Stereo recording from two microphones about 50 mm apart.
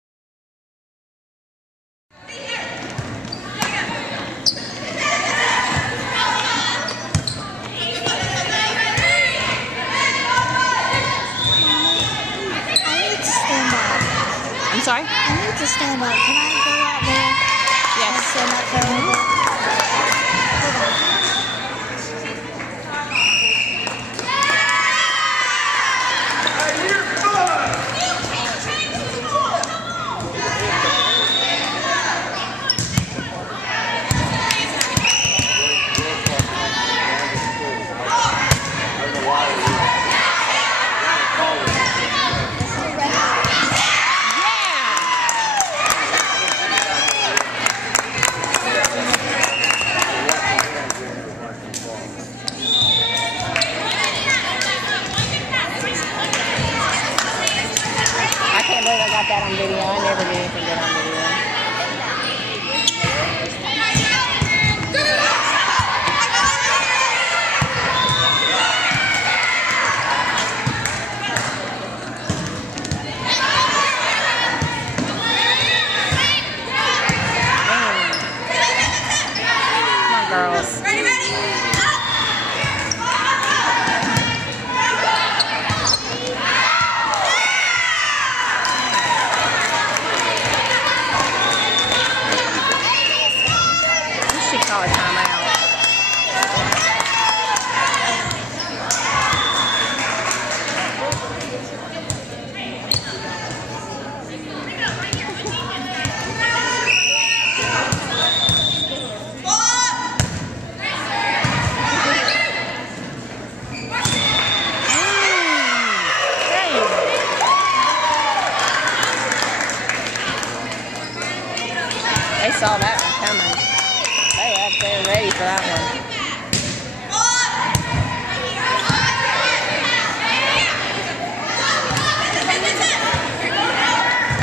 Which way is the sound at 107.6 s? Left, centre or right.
Left.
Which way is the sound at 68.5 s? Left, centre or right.
Centre.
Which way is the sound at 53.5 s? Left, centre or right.
Centre.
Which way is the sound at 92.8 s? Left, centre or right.
Left.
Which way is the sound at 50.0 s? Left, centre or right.
Left.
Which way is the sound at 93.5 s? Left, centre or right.
Left.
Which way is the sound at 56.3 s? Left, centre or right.
Centre.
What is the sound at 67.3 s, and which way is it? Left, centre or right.
Basketball bounce, left.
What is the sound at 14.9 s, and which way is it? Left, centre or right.
Children playing, centre.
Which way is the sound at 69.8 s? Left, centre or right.
Centre.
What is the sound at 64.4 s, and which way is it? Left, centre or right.
Music, left.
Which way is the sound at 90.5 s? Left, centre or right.
Left.